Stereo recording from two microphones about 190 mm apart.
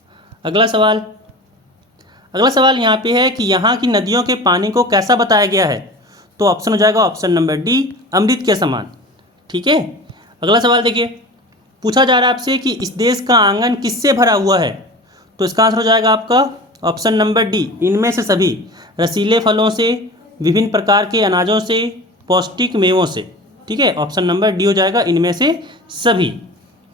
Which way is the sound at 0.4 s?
25° right (ahead or behind).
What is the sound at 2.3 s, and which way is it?
Speech, 20° right (ahead or behind).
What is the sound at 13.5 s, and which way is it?
Speech, 20° right (ahead or behind).